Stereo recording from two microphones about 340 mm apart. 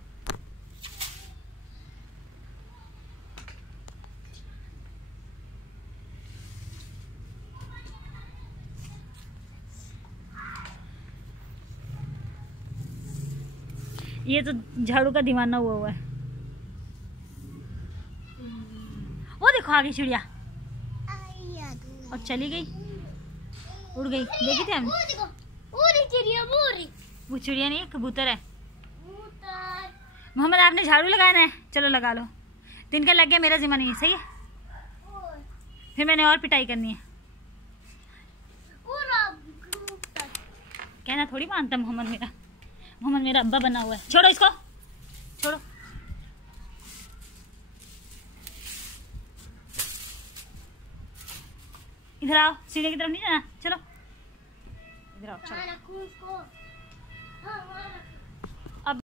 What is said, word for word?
ये तो झाड़ू का दीवाना हुआ हुआ है। वो देखो आगे चिड़िया और चली गई, उड़ गई। देखी थी हम चिड़िया, वो चिड़िया नहीं कबूतर है। मोहम्मद आपने झाड़ू लगाना है, चलो लगा लो। दिन का लग गया, मेरा जिम्मा नहीं है। सही है, फिर मैंने और पिटाई करनी है। कहना थोड़ी मानता मोहम्मद मेरा। मोहम्मद मेरा अब्बा बना हुआ है। छोड़ो इसको, छोड़ो। इधर आओ, सीढ़ी की तरफ नहीं जाना। चलो इधर आओ, चलो। अब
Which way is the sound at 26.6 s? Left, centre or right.
Centre.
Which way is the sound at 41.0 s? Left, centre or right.
Centre.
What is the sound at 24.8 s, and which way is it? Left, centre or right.
A woman's voice, centre.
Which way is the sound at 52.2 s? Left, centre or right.
Centre.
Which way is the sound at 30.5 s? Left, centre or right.
Centre.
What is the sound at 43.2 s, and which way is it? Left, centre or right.
Speech, left.